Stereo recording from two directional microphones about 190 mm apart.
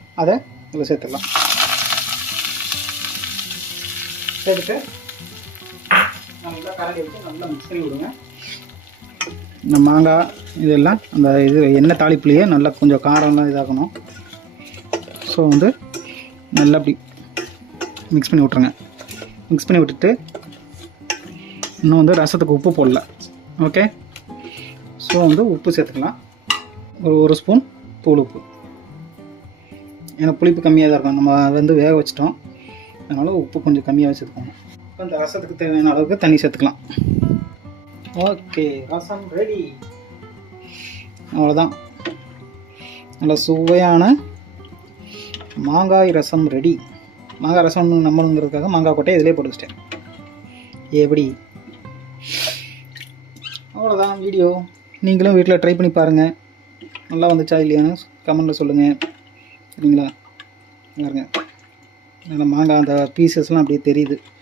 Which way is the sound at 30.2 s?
55° right (ahead or behind).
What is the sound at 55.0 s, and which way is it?
Speech, 40° right (ahead or behind).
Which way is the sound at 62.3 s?
45° right (ahead or behind).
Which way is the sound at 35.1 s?
45° right (ahead or behind).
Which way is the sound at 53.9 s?
50° right (ahead or behind).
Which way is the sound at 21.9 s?
90° right.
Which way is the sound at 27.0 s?
65° right (ahead or behind).